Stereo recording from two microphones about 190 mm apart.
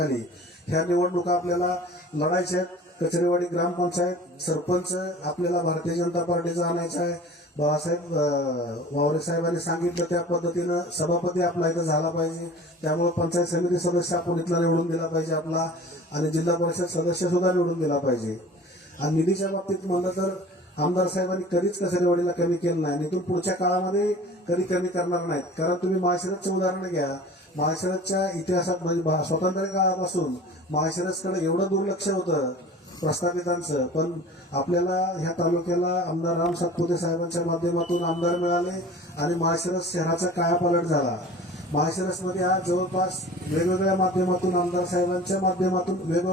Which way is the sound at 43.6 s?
55° left (ahead or behind).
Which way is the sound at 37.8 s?
35° left (ahead or behind).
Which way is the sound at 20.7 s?
60° left (ahead or behind).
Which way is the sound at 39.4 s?
60° left (ahead or behind).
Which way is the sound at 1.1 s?
60° left (ahead or behind).